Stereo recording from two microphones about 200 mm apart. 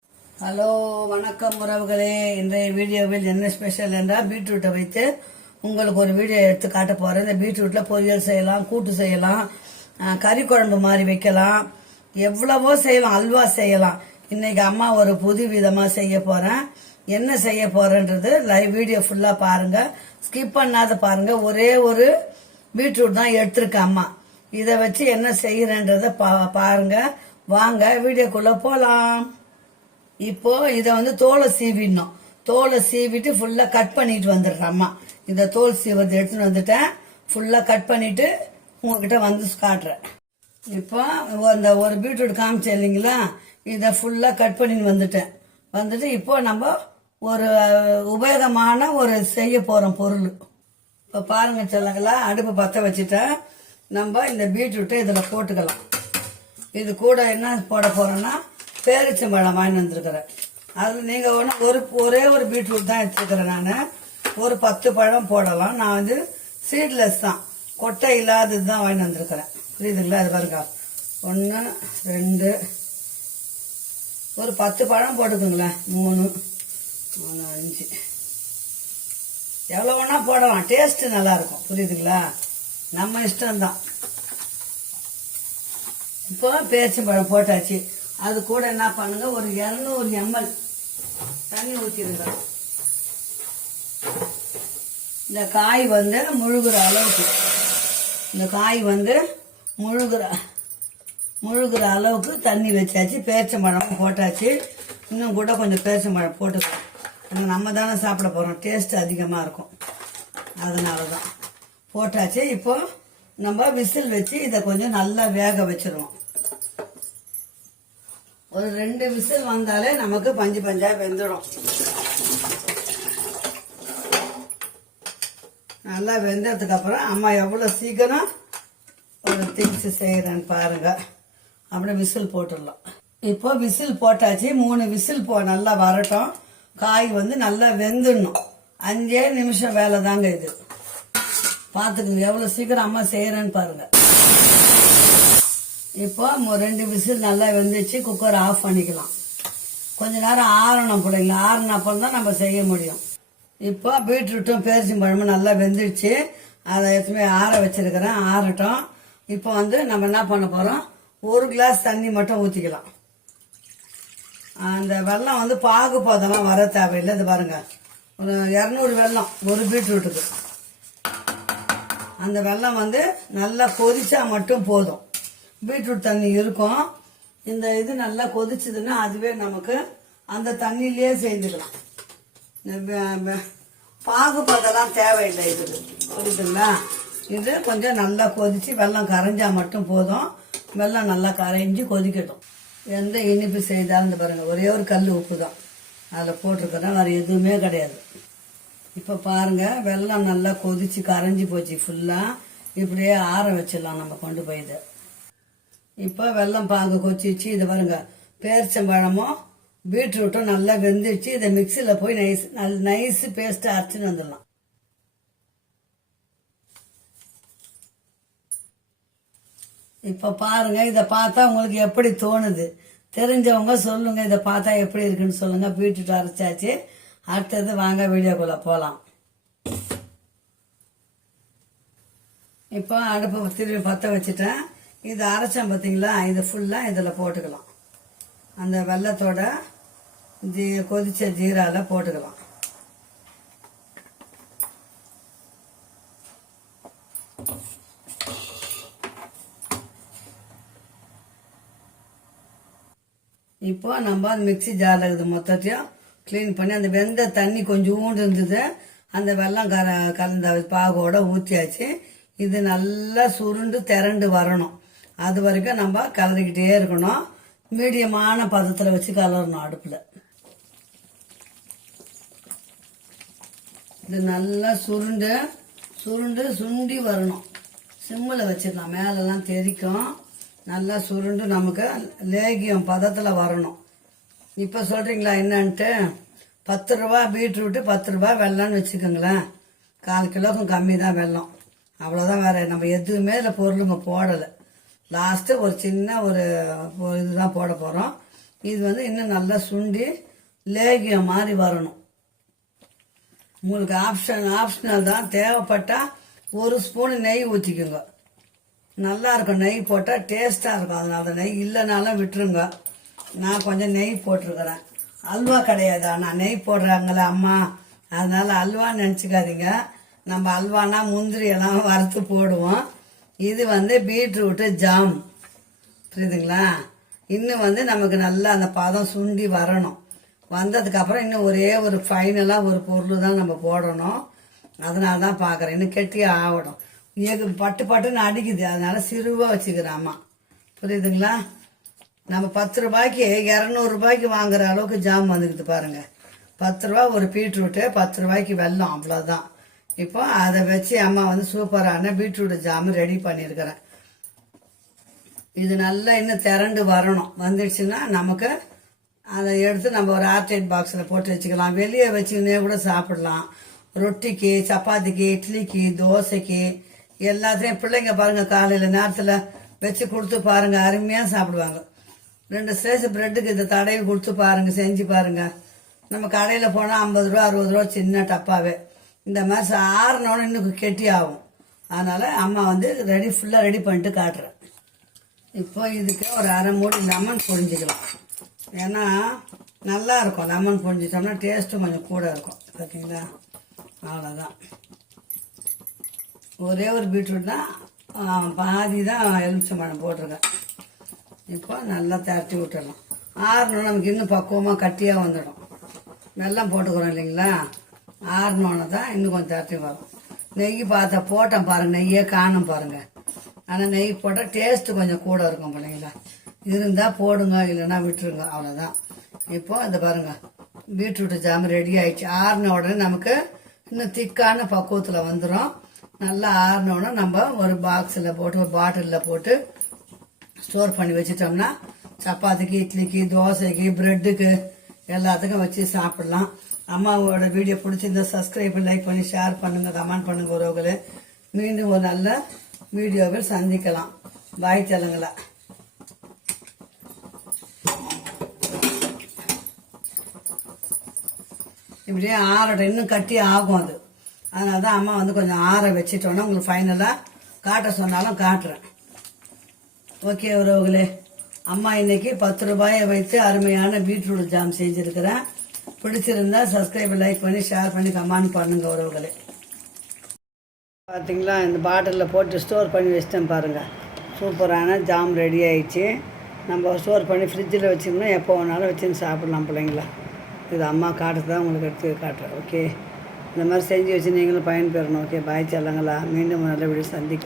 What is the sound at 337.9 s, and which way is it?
Speech, 50° left (ahead or behind).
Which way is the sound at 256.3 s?
50° left (ahead or behind).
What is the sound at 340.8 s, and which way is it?
Speech, 50° left (ahead or behind).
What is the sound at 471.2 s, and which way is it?
A man's voice, centre (ahead or behind).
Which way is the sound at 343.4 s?
50° left (ahead or behind).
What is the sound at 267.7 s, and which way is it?
Speech, 45° left (ahead or behind).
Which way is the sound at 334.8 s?
50° left (ahead or behind).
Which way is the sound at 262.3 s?
50° left (ahead or behind).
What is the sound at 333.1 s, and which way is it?
Speech, 50° left (ahead or behind).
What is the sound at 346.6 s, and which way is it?
Speech, 55° left (ahead or behind).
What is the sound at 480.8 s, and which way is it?
A man's voice, centre (ahead or behind).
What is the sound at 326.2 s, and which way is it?
Speech, 50° left (ahead or behind).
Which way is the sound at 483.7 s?
Centre (ahead or behind).